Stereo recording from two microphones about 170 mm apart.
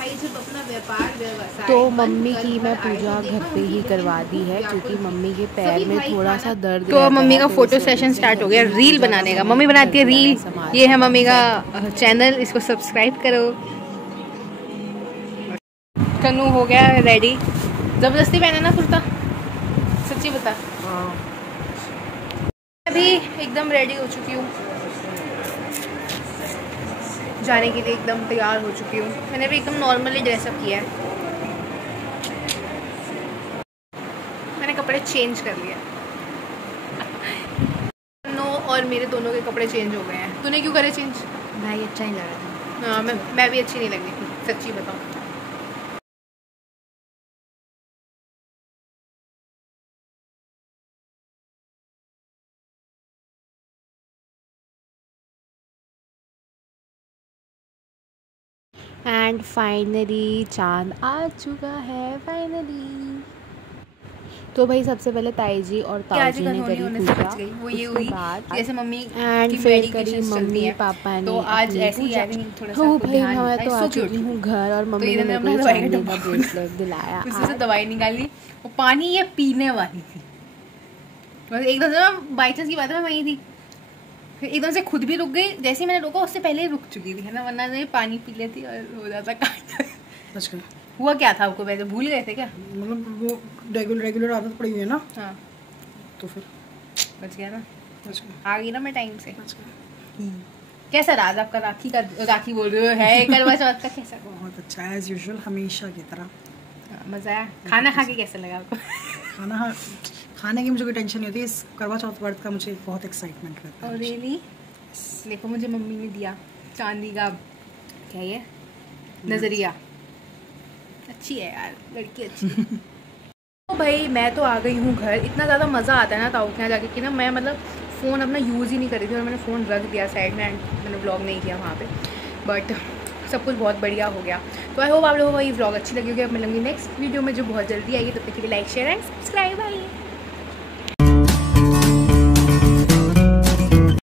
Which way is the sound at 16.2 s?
Centre (ahead or behind).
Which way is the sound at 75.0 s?
5° right (ahead or behind).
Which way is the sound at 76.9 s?
30° right (ahead or behind).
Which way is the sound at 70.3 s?
50° right (ahead or behind).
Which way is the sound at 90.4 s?
20° left (ahead or behind).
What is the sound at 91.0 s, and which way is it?
A woman's voice, 10° right (ahead or behind).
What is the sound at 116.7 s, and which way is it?
A woman's voice, 10° right (ahead or behind).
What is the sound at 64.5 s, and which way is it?
A woman's voice, 40° right (ahead or behind).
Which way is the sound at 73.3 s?
25° right (ahead or behind).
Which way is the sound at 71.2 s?
5° right (ahead or behind).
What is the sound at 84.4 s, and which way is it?
A woman's voice, 5° right (ahead or behind).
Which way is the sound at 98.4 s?
5° right (ahead or behind).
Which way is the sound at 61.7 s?
25° right (ahead or behind).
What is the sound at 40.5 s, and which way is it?
A woman's voice, 15° right (ahead or behind).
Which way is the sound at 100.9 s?
10° right (ahead or behind).